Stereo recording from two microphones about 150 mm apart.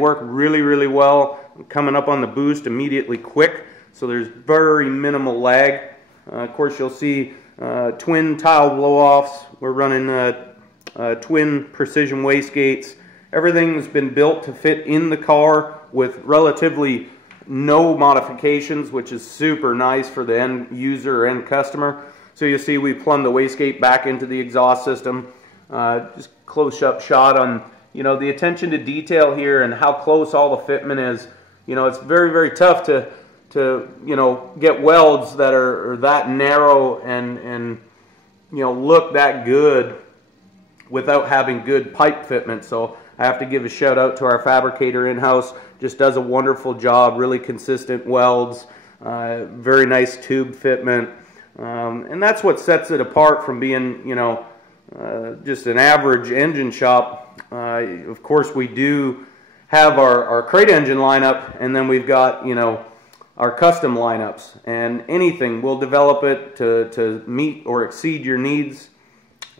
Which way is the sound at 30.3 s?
30° left (ahead or behind).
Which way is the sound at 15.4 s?
30° left (ahead or behind).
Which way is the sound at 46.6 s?
25° left (ahead or behind).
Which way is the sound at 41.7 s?
25° left (ahead or behind).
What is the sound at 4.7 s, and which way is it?
Speech, 15° left (ahead or behind).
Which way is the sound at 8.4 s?
30° left (ahead or behind).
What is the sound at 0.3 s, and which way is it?
Speech, 30° left (ahead or behind).